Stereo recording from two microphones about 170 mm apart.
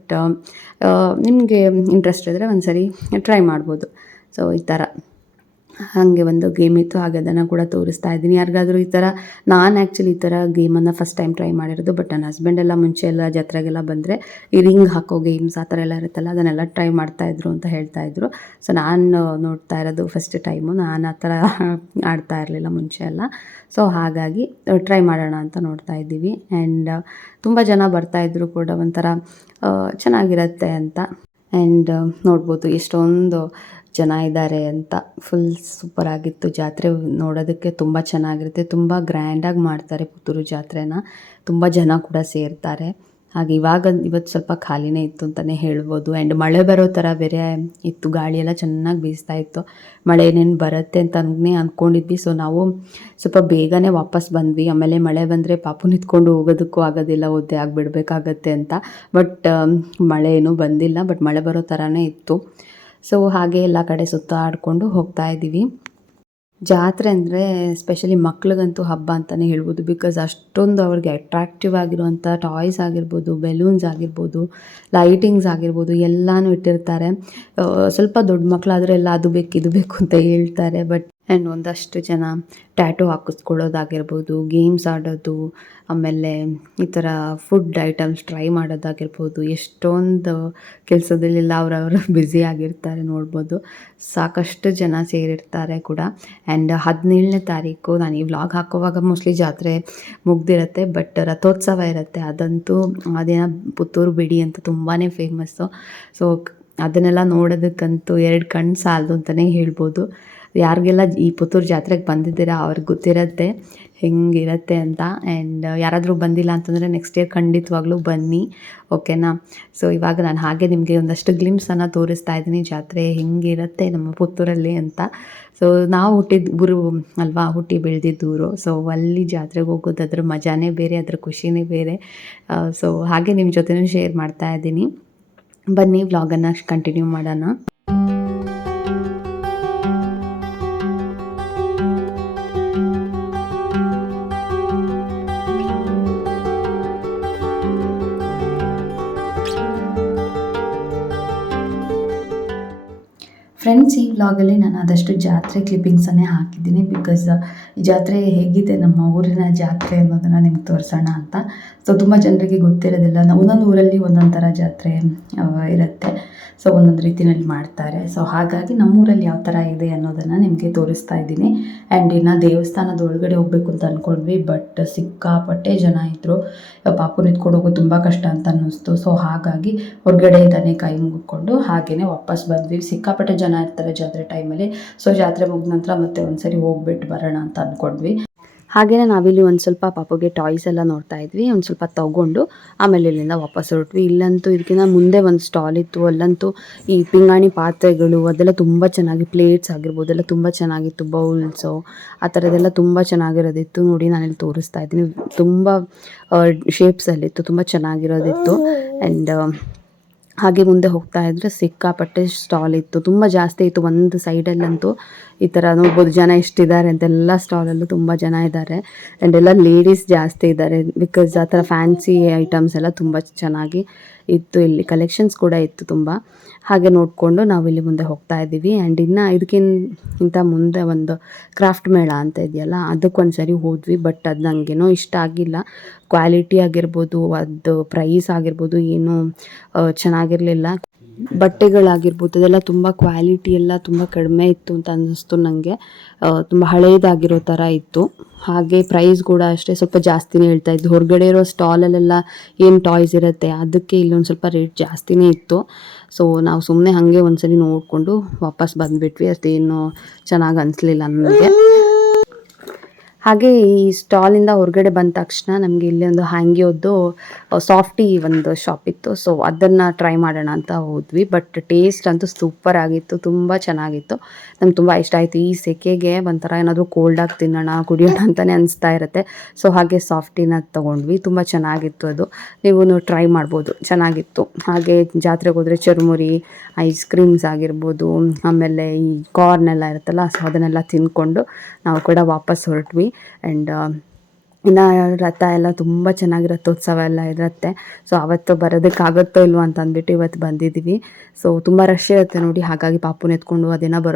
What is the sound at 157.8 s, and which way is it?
A woman's voice, 20° right (ahead or behind).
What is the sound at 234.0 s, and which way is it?
A woman's voice, 15° left (ahead or behind).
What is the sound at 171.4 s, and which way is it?
Speech, 10° left (ahead or behind).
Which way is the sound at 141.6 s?
Centre (ahead or behind).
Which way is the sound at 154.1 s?
20° right (ahead or behind).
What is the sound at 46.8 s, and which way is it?
A woman's voice, 10° left (ahead or behind).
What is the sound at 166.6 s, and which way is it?
Speech, 5° left (ahead or behind).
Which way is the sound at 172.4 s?
5° left (ahead or behind).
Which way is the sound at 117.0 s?
10° left (ahead or behind).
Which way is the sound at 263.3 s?
10° left (ahead or behind).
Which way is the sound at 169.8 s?
15° right (ahead or behind).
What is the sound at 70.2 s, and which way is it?
Speech, 15° left (ahead or behind).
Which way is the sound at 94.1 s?
10° left (ahead or behind).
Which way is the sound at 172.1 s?
15° right (ahead or behind).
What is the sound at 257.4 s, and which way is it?
Speech, 25° left (ahead or behind).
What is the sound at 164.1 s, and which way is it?
A woman's voice, 15° right (ahead or behind).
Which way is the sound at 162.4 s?
15° right (ahead or behind).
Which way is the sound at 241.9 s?
30° left (ahead or behind).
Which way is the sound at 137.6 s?
Centre (ahead or behind).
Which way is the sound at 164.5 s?
10° left (ahead or behind).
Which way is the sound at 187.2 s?
5° left (ahead or behind).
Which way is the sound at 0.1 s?
15° left (ahead or behind).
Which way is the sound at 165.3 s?
15° right (ahead or behind).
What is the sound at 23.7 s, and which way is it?
Speech, 10° left (ahead or behind).